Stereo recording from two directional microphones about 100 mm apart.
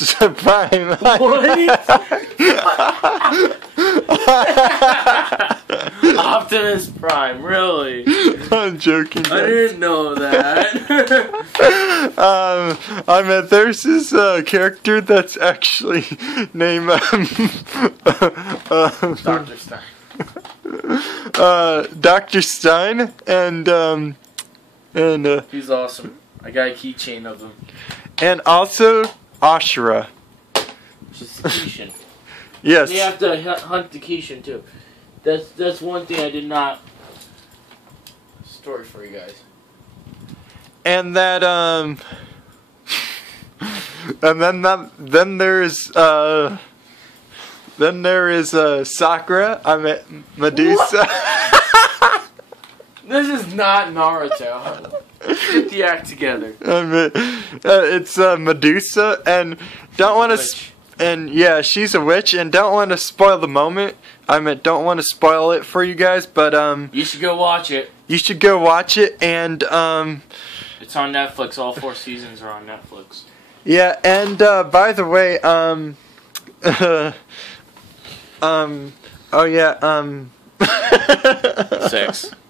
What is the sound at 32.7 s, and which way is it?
Speech, 10° left (ahead or behind).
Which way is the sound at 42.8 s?
Centre (ahead or behind).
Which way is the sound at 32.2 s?
25° left (ahead or behind).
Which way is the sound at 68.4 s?
10° left (ahead or behind).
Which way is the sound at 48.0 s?
5° left (ahead or behind).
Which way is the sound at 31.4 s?
50° left (ahead or behind).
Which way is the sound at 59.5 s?
15° left (ahead or behind).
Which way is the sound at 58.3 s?
10° left (ahead or behind).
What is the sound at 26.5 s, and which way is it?
Speech, 15° left (ahead or behind).